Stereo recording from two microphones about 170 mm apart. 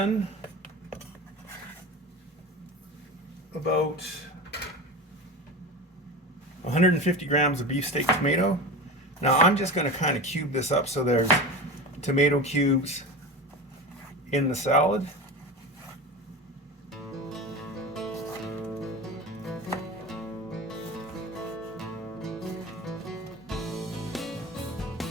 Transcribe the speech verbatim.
about one hundred fifty grams of beefsteak tomato. Now I'm just going to kind of cube this up so there's tomato cubes in the salad.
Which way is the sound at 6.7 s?
40° left (ahead or behind).